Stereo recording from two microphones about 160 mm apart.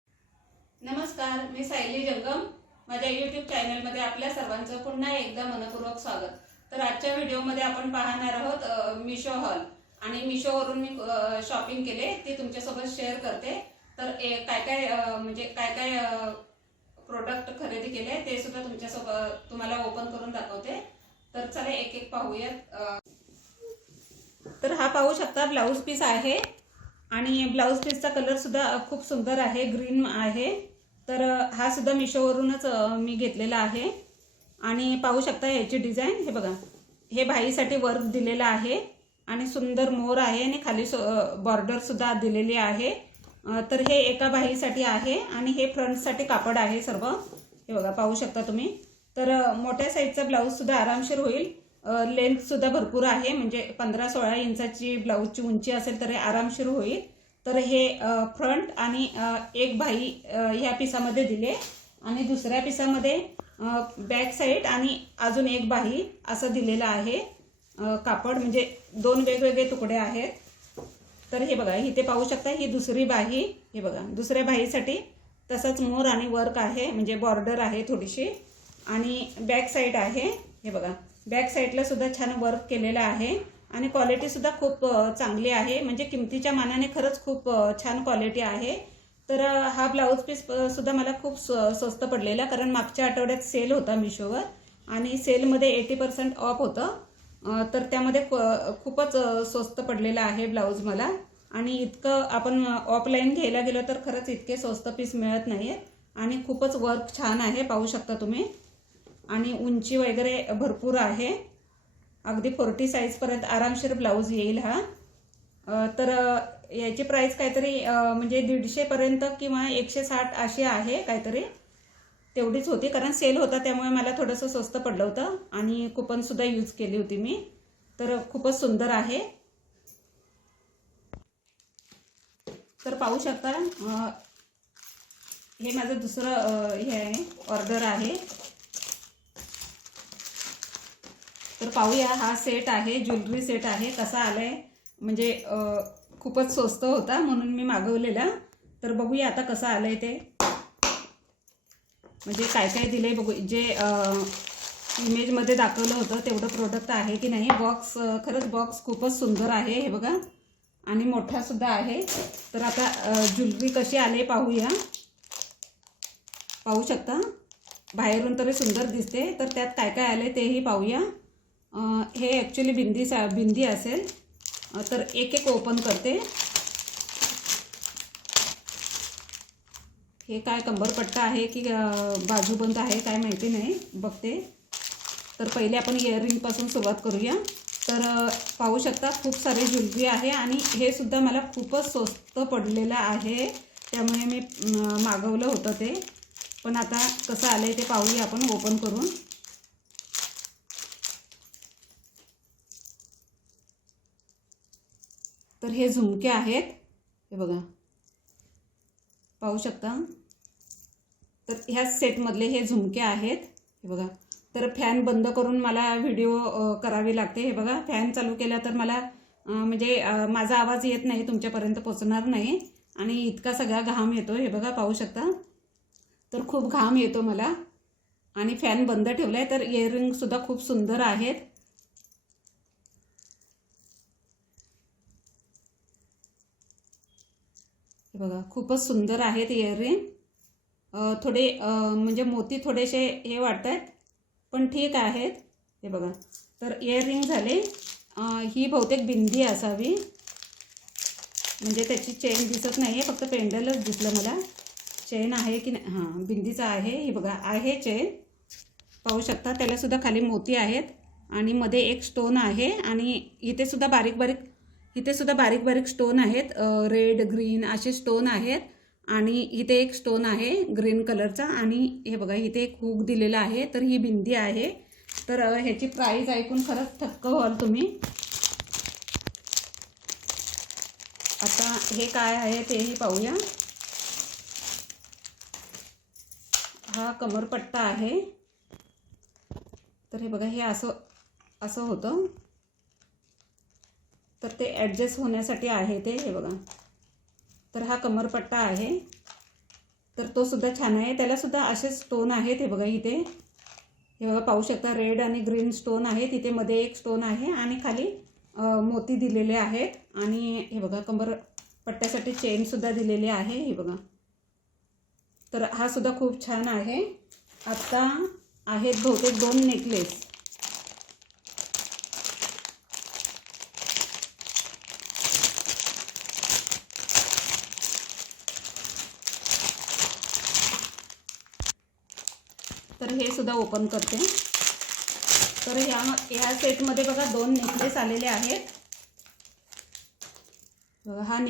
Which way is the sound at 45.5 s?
40° left (ahead or behind).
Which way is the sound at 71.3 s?
40° left (ahead or behind).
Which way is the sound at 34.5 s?
30° left (ahead or behind).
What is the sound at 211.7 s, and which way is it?
A woman's voice, 55° right (ahead or behind).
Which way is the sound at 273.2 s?
70° right (ahead or behind).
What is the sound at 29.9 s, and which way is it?
A woman's voice, 45° left (ahead or behind).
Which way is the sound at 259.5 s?
55° right (ahead or behind).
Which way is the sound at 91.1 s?
35° left (ahead or behind).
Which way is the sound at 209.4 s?
50° right (ahead or behind).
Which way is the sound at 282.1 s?
25° right (ahead or behind).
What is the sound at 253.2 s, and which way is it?
A woman's voice, 50° right (ahead or behind).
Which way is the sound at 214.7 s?
55° right (ahead or behind).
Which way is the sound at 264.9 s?
85° right.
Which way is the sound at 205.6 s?
55° right (ahead or behind).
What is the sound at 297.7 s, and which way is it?
Speech, 35° right (ahead or behind).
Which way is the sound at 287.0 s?
30° right (ahead or behind).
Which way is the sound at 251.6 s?
Centre (ahead or behind).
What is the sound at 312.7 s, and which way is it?
Speech, 25° right (ahead or behind).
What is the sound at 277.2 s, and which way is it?
A woman's voice, 45° right (ahead or behind).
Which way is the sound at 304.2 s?
35° right (ahead or behind).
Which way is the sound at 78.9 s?
40° left (ahead or behind).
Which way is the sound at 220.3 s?
55° right (ahead or behind).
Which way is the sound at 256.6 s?
55° right (ahead or behind).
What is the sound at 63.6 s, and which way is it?
A woman's voice, 50° left (ahead or behind).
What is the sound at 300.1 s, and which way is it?
Speech, 35° right (ahead or behind).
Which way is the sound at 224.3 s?
25° right (ahead or behind).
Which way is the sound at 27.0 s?
45° left (ahead or behind).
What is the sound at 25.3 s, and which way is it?
A woman's voice, 50° left (ahead or behind).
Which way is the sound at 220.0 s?
30° right (ahead or behind).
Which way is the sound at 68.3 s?
45° left (ahead or behind).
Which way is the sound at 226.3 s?
50° right (ahead or behind).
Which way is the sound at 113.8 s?
40° left (ahead or behind).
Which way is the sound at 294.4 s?
30° right (ahead or behind).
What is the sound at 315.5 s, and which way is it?
Speech, 30° right (ahead or behind).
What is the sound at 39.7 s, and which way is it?
A woman's voice, 40° left (ahead or behind).